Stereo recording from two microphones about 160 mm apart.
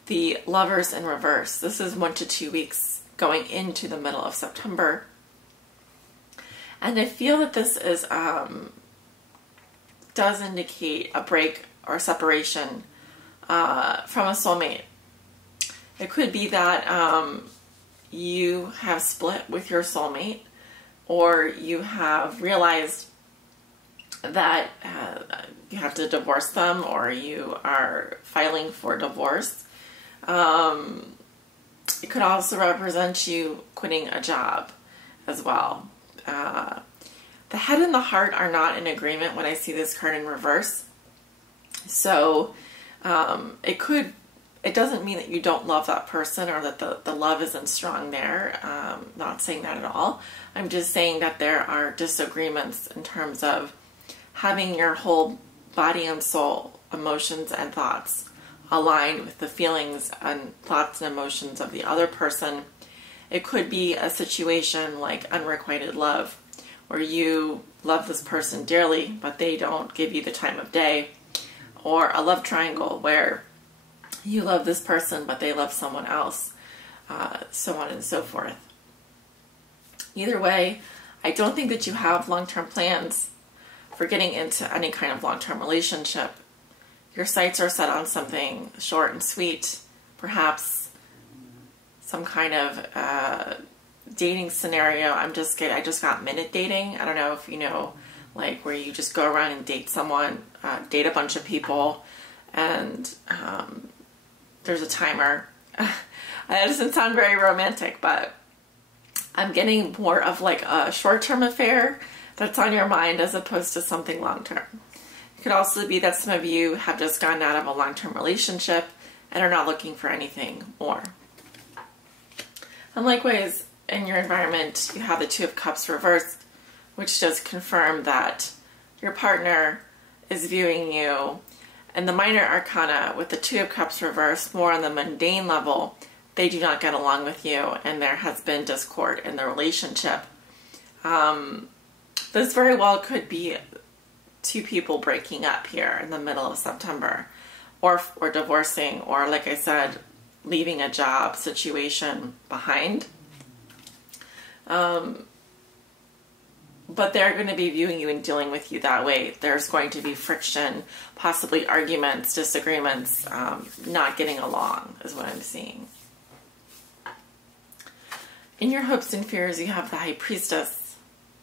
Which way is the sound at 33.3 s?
15° right (ahead or behind).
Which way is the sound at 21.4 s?
20° right (ahead or behind).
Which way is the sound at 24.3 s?
20° right (ahead or behind).